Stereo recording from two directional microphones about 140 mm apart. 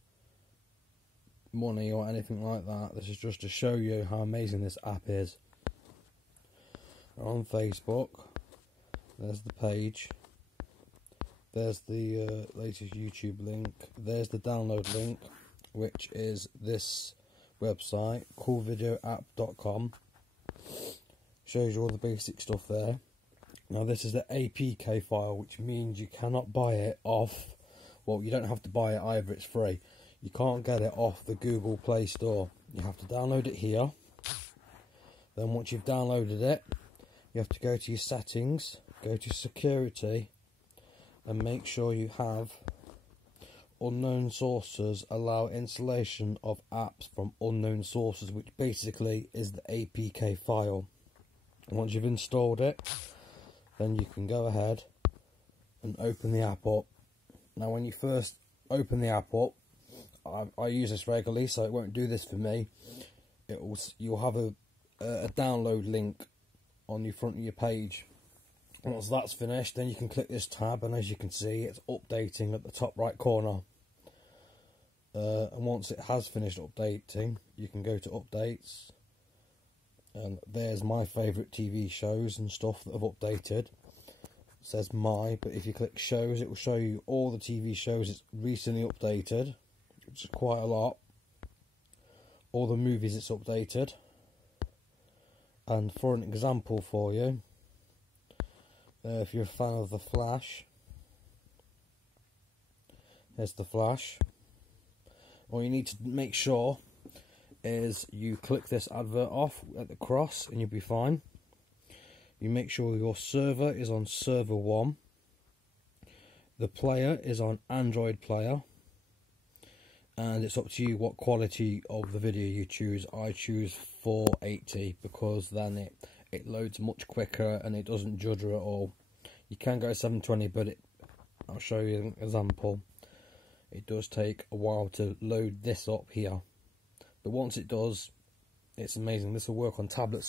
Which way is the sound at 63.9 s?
35° left (ahead or behind).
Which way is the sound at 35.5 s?
35° left (ahead or behind).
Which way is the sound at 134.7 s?
30° left (ahead or behind).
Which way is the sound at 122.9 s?
35° left (ahead or behind).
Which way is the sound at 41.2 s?
40° left (ahead or behind).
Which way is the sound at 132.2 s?
30° left (ahead or behind).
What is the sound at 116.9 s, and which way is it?
Speech, 45° left (ahead or behind).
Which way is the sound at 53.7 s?
35° left (ahead or behind).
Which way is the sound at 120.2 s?
40° left (ahead or behind).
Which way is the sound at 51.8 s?
40° left (ahead or behind).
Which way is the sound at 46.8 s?
35° left (ahead or behind).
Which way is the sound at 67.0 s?
35° left (ahead or behind).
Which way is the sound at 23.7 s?
50° left (ahead or behind).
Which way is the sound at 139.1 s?
30° left (ahead or behind).